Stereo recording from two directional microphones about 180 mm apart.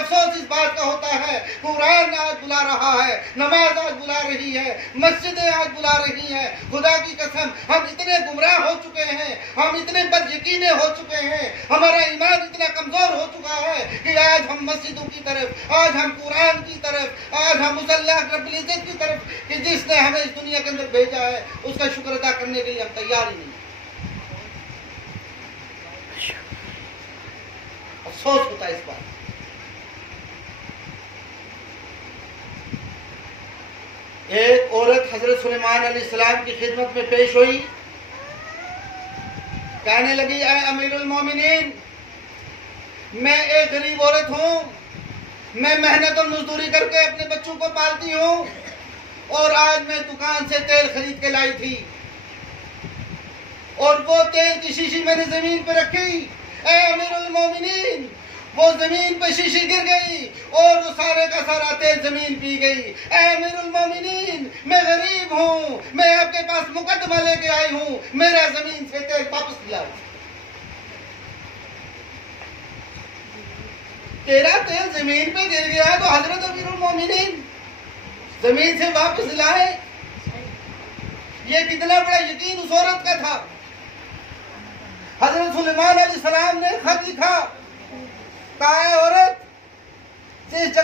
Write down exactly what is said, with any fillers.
अफसोस इस बात का होता है कुरान आज बुला रहा है, नमाज आज बुला रही है, मस्जिदें आज बुला रही हैं। खुदा की कसम हम इतने गुमराह हो चुके हैं, हम इतने बदयकीने हो चुके हैं, हमारा ईमान इतना कमजोर हो चुका है कि आज हम मस्जिदों की तरफ, आज हम कुरान की तरफ, आज हम उस अल्लाह रब्बुल इज्जत की तरफ कि जिसने हमें इस दुनिया के अंदर भेजा है उसका शुक्र अदा करने के लिए हम तैयार ही नहीं। अफसोस होता है इस बात। एक औरत हजरत सुलेमान अलैहिस्सलाम की खिदमत में पेश हुई, कहने लगी, ऐ अमीरुल मोमिनीन, मैं एक गरीब औरत हूँ, मैं मेहनत और मजदूरी करके अपने बच्चों को पालती हूँ और आज मैं दुकान से तेल खरीद के लाई थी और वो तेल की शीशी मैंने जमीन पर रखी। ऐ अमीरुल मोमिनीन, वो जमीन पे शीशी गिर गई और वो सारे का सारा तेल जमीन पी गई। ऐ अमीरुल मोमिनीन, मैं गरीब हूँ, मैं आपके पास मुकदमा लेके आई हूँ, मेरा जमीन से तेल वापस दिलाओ। तेरा तेल जमीन पे गिर गया तो हजरत अमीरुल मोमिनीन जमीन से वापस दिलाए। ये कितना बड़ा यकीन उस औरत का था। हजरत सुलेमान अलैहिस्सलाम ने खत लिखा, कहा, औरत जिस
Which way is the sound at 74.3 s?
25° right (ahead or behind).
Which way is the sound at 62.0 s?
25° right (ahead or behind).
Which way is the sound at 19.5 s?
25° right (ahead or behind).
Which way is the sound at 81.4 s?
25° right (ahead or behind).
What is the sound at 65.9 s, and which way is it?
A man's voice, 25° right (ahead or behind).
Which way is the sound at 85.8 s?
10° right (ahead or behind).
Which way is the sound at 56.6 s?
25° right (ahead or behind).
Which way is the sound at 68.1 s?
25° right (ahead or behind).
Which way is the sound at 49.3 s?
25° right (ahead or behind).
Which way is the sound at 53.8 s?
25° right (ahead or behind).